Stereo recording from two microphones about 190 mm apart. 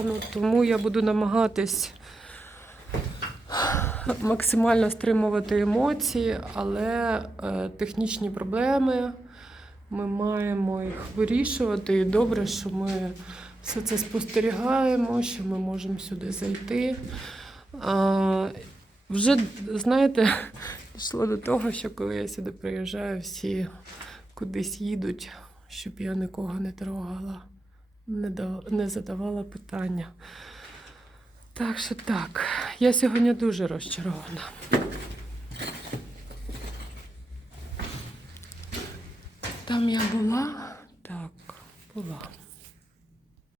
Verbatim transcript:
Тому я буду намагатись максимально стримувати емоції, але е, технічні проблеми, ми маємо їх вирішувати. І добре, що ми все це спостерігаємо, що ми можемо сюди зайти. А, вже, знаєте, дійшло до того, що коли я сюди приїжджаю, всі кудись їдуть, щоб я нікого не трогала, не, до, не задавала питання. Так що так, я сьогодні дуже розчарована. Там я була? Так, була.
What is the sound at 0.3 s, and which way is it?
Speech, centre (ahead or behind).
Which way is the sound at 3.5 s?
20° left (ahead or behind).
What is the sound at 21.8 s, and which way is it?
Speech, centre (ahead or behind).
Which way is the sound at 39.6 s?
25° left (ahead or behind).